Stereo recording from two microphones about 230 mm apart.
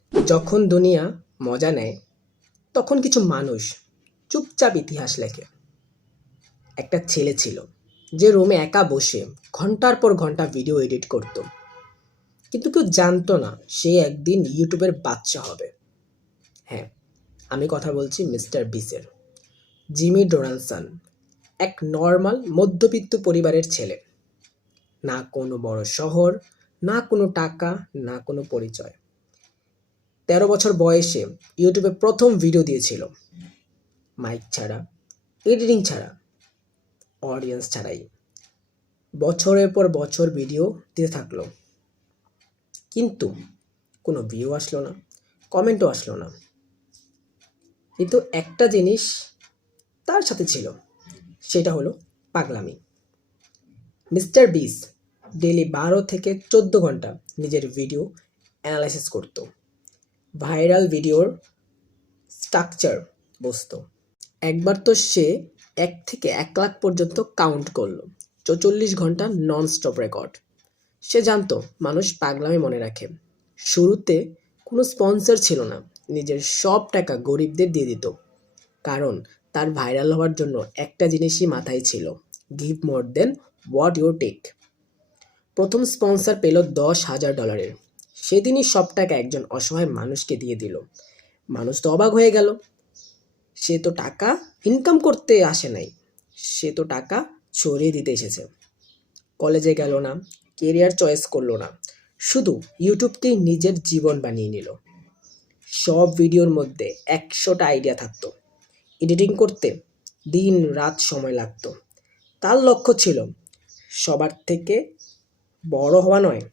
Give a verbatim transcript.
যখন দুনিয়া মজা নেয় তখন কিছু মানুষ চুপচাপ ইতিহাস লেখে। একটা ছেলে ছিল যে রুমে একা বসে ঘন্টার পর ঘন্টা ভিডিও এডিট করত, কিন্তু কেউ জানতো না সে একদিন ইউটিউবের বাদশা হবে। হ্যাঁ, আমি কথা বলছি মিস্টার বিসের। জিমি ডোনালসন এক নর্মাল মধ্যবিত্ত পরিবারের ছেলে, না কোনো বড় শহর, না কোনো টাকা, না কোনো পরিচয়। তেরো বছর বয়সে ইউটিউবে প্রথম ভিডিও দিয়েছিল, মাইক ছাড়া, এডিটিং ছাড়া, অডিয়েন্স ছাড়াই। বছরের পর বছর ভিডিও দিতে থাকলো, কিন্তু কোনো ভিউ আসলো না, কমেন্টও আসলো না। কিন্তু একটা জিনিস তার সাথে ছিল, সেটা হলো পাগলামি। মিস্টার বিস ডেইলি বারো থেকে চোদ্দো ঘন্টা নিজের ভিডিও অ্যানালাইসিস করত, ভাইরাল ভিডিওর স্ট্রাকচার বুঝত। একবার তো সে এক থেকে এক লাখ পর্যন্ত কাউন্ট করলো, চৌচল্লিশ ঘন্টা নন স্টপ রেকর্ড। সে জানতো মানুষ পাগলামি মনে রাখে। শুরুতে কোনো স্পন্সর ছিল না, নিজের সব টাকা গরিবদের দিয়ে দিত, কারণ তার ভাইরাল হওয়ার জন্য একটা জিনিসই মাথায় ছিল, give more then what you take. প্রথম স্পন্সর পেল দশ হাজার ডলারের। সেদিনই সব টাকা একজন অসহায় মানুষকে দিয়ে দিল। মানুষ তো অবাক হয়ে গেল। সে তো টাকা ইনকাম করতে আসে নাই, সে তো টাকা ছড়িয়ে দিতে এসেছে। কলেজে গেল না, কেরিয়ার চয়েস করলো না, শুধু ইউটিউবকেই নিজের জীবন বানিয়ে নিল। সব ভিডিওর মধ্যে একশোটা আইডিয়া থাকতো, এডিটিং করতে দিন রাত সময় লাগতো। তার লক্ষ্য ছিল সবার থেকে বড় হওয়া নয়,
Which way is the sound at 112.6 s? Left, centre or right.
Left.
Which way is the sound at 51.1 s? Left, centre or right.
Centre.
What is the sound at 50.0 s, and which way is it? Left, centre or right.
Speech, centre.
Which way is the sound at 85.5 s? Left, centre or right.
Centre.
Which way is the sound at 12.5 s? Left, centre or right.
Centre.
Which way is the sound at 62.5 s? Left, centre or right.
Centre.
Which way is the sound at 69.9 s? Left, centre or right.
Centre.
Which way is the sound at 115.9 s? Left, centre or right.
Left.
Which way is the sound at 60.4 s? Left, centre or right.
Centre.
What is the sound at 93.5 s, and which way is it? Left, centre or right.
Speech, centre.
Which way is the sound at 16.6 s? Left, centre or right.
Centre.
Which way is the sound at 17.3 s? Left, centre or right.
Centre.